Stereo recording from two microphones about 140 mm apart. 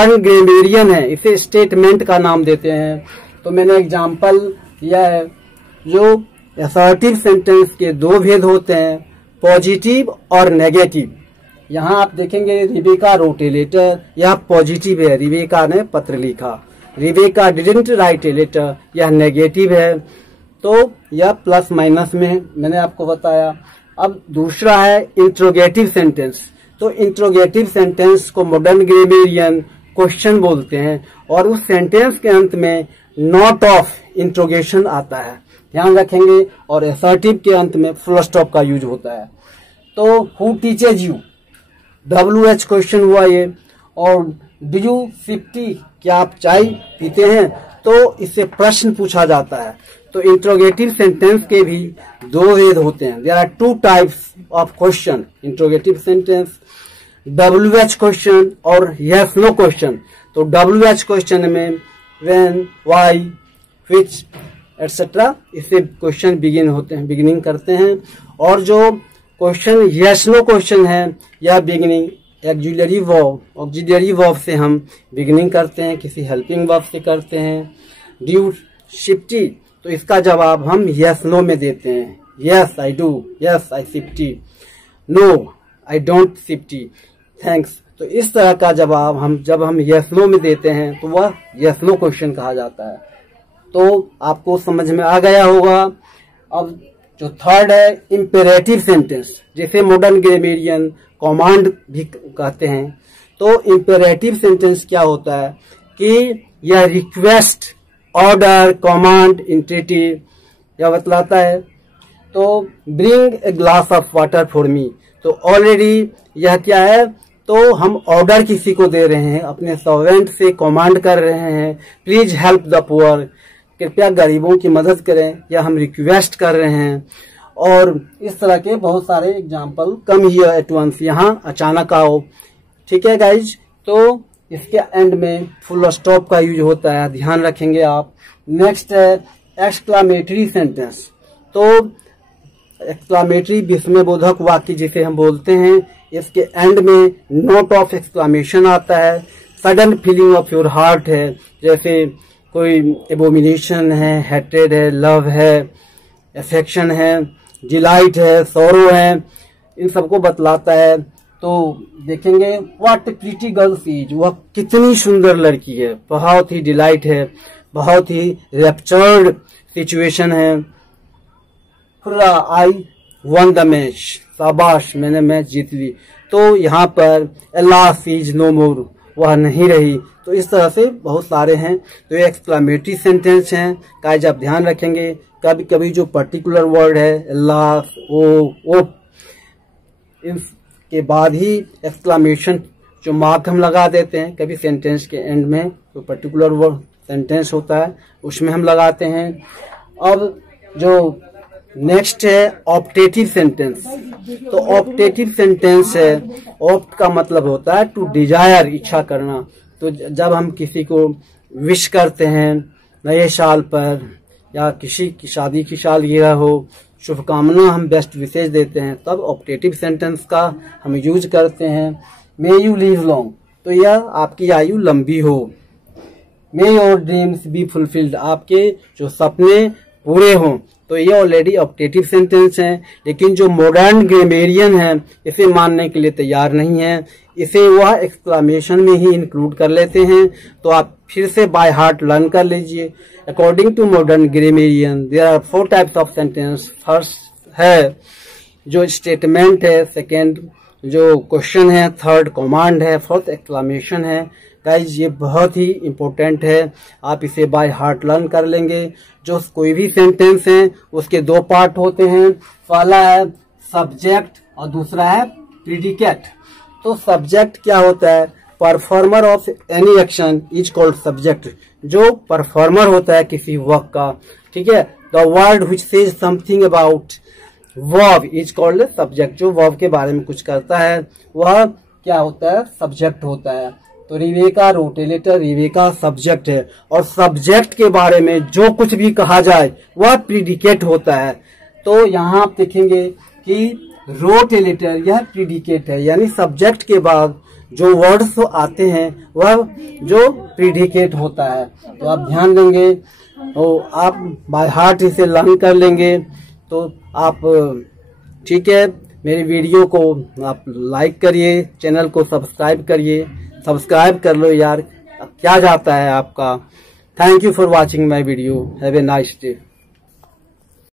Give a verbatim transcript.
ग्रेवियन है, इसे स्टेटमेंट का नाम देते हैं। तो मैंने एग्जाम्पल दिया है। जो असर्टिव सेंटेंस के दो भेद होते हैं, पॉजिटिव और नेगेटिव। यहाँ आप देखेंगे रिबेका रोट ए लेटर, यह पॉजिटिव है, रिबेका ने पत्र लिखा। Rebecca didn't right a letter, यह नेगेटिव है। तो यह प्लस माइनस में मैंने आपको बताया। अब दूसरा है इंट्रोगेटिव सेंटेंस। तो इंट्रोगेटिव सेंटेंस को मॉडर्न ग्रामेरियन क्वेश्चन बोलते हैं और उस सेंटेंस के अंत में नॉट ऑफ इंट्रोगेशन आता है, ध्यान रखेंगे। और असर्टिव के अंत में फुल स्टॉप का यूज होता है। तो who teaches you, W H question हुआ ये। और डू यू सिप टी, क्या आप चाय पीते हैं, तो इससे प्रश्न पूछा जाता है। तो इंट्रोगेटिव सेंटेंस के भी दो भेद होते हैं। There are two types of question interrogative sentence, W H question और यस नो क्वेश्चन। तो डब्ल्यू एच क्वेश्चन में व्हेन, व्हाई, व्हिच एटसेट्रा इससे क्वेश्चन बिगिन होते हैं, बिगिनिंग करते हैं। और जो क्वेश्चन यस नो क्वेश्चन है, यह beginning auxiliary verb auxiliary verb से हम बिगिनिंग करते हैं, किसी हेल्पिंग वर्ब से करते हैं। डू सिप टी, तो इसका जवाब हम यस नो में देते हैं। Yes I do, yes I SIP T, no I don't SIP T, thanks. तो इस तरह का जवाब हम जब हम यस नो में देते हैं तो वह यस नो क्वेश्चन कहा जाता है। तो आपको समझ में आ गया होगा। अब जो थर्ड है इम्पेरेटिव सेंटेंस, जिसे मॉडर्न ग्रामेरियन कमांड भी कहते हैं। तो इम्पेरेटिव सेंटेंस क्या होता है कि यह रिक्वेस्ट, ऑर्डर, कमांड, इंट्रेटी यह बतलाता है। तो bring a glass of water for me, तो ऑलरेडी यह क्या है, तो हम ऑर्डर किसी को दे रहे हैं, अपने सर्वेंट से कमांड कर रहे हैं, प्लीज हेल्प द पुअर, कृपया गरीबों की मदद करें, या हम रिक्वेस्ट कर रहे हैं। और इस तरह के बहुत सारे example, come here eight once, यहाँ अचानक आओ, ठीक है गाइज। तो इसके एंड में फुल स्टॉप का यूज होता है, ध्यान रखेंगे आप। नेक्स्ट है एक्सक्लामेटरी सेंटेंस। तो एक्सक्लामेटरी विस्मयबोधक वाक्य जिसे हम बोलते हैं, इसके एंड में नोट ऑफ एक्सक्लामेशन आता है। Sudden feeling of your heart है, जैसे कोई एबोमिनेशन है, हेट्रेड है, लव है, अफेक्शन है, डिलाइट है, सौरो है, इन सबको बतलाता है। तो देखेंगे व्हाट प्रीटी गर्ल्स इज, वह कितनी सुंदर लड़की है, बहुत ही डिलाइट है, बहुत ही रैप्चर्ड सिचुएशन है। पूरा आई वन द मैच, शाबाश मैंने मैच जीत ली। तो यहाँ पर अल्लाह इज नो मोर, वह नहीं रही। तो इस तरह से बहुत सारे हैं। तो ये एक्सक्लेमेटरी सेंटेंस हैं, गाइस आप ध्यान रखेंगे। कभी कभी जो पर्टिकुलर वर्ड है अल्लाह ओ ओ के बाद ही एक्सक्लेमेशन जो मार्क हम लगा देते हैं। कभी सेंटेंस के एंड में जो पर्टिकुलर वर्ड सेंटेंस होता है उसमें हम लगाते हैं। अब जो नेक्स्ट है ऑप्टेटिव सेंटेंस। तो ऑप्टेटिव सेंटेंस है, ऑप्ट का मतलब होता है टू डिजायर, इच्छा करना। तो जब हम किसी को विश करते हैं नए साल पर या किसी की शादी की सालगिरह हो, शुभकामना हम बेस्ट विशेष देते हैं, तब ऑप्टेटिव सेंटेंस का हम यूज करते हैं। मे यू लिव लॉन्ग, तो यह आपकी आयु लंबी हो। मे योर ड्रीम्स बी फुलफिल्ड, आपके जो सपने पूरे हों। तो ये ऑलरेडी ऑप्टेटिव सेंटेंस हैं, लेकिन जो मॉडर्न ग्रामेरियन है इसे मानने के लिए तैयार नहीं है, इसे वह एक्सक्लेमेशन में ही इंक्लूड कर लेते हैं। तो आप फिर से बाय हार्ट लर्न कर लीजिए। According to modern grammarian there are four types of sentence. First है जो स्टेटमेंट है, सेकेंड जो क्वेश्चन है, थर्ड कमांड है, फोर्थ एक्सक्लेमेशन है। गाइज ये बहुत ही इम्पोर्टेंट है, आप इसे बाय हार्ट लर्न कर लेंगे। जो कोई भी सेंटेंस है उसके दो पार्ट होते हैं, पहला है सब्जेक्ट और दूसरा है प्रीडिकेट। तो सब्जेक्ट क्या होता है? Performer of any action is called subject. जो परफॉर्मर होता है किसी वर्क का, ठीक है। The word which says something about verb is called subject. जो वर्ब के बारे में कुछ करता है वह क्या होता है? सब्जेक्ट होता है। तो रिवेका रोट ए लेटर, रिवेका सब्जेक्ट है, और सब्जेक्ट के बारे में जो कुछ भी कहा जाए वह प्रीडिकेट होता है। तो यहाँ आप देखेंगे कि रोट ए लेटर यह प्रीडिकेट है, यानी सब्जेक्ट के बाद जो वर्ड्स आते हैं वह जो प्रीडिकेट होता है। तो आप ध्यान देंगे, तो आप बाय हार्ट इसे लर्न कर लेंगे। तो आप ठीक है, मेरे वीडियो को आप लाइक करिए, चैनल को सब्सक्राइब करिए। सब्सक्राइब कर लो यार, क्या जाता है आपका। Thank you for watching my video. Have a nice day.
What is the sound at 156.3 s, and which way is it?
Speech, centre (ahead or behind).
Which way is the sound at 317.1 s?
20° right (ahead or behind).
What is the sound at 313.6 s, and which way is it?
Speech, centre (ahead or behind).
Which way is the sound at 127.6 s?
20° right (ahead or behind).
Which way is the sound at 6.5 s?
25° right (ahead or behind).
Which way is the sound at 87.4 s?
25° right (ahead or behind).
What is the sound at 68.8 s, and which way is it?
A man's voice, 15° right (ahead or behind).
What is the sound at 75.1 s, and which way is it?
Speech, 15° right (ahead or behind).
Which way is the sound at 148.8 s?
15° right (ahead or behind).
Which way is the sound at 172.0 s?
20° right (ahead or behind).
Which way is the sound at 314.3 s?
15° right (ahead or behind).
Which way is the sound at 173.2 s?
Centre (ahead or behind).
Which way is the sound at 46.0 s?
35° right (ahead or behind).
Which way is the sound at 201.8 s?
Centre (ahead or behind).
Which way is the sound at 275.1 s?
15° right (ahead or behind).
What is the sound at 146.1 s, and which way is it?
Speech, 25° right (ahead or behind).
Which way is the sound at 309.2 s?
15° right (ahead or behind).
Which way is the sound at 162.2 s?
20° right (ahead or behind).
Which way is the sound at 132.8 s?
20° right (ahead or behind).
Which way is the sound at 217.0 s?
25° right (ahead or behind).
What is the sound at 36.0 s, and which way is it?
Speech, 20° right (ahead or behind).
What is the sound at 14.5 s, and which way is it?
Speech, 15° right (ahead or behind).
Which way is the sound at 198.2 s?
Centre (ahead or behind).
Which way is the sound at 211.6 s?
Centre (ahead or behind).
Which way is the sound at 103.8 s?
35° right (ahead or behind).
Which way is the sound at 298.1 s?
15° right (ahead or behind).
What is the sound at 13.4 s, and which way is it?
Speech, 45° right (ahead or behind).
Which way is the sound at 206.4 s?
10° right (ahead or behind).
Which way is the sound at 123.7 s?
15° right (ahead or behind).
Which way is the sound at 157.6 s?
25° right (ahead or behind).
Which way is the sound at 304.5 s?
30° right (ahead or behind).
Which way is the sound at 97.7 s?
25° right (ahead or behind).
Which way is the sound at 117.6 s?
30° right (ahead or behind).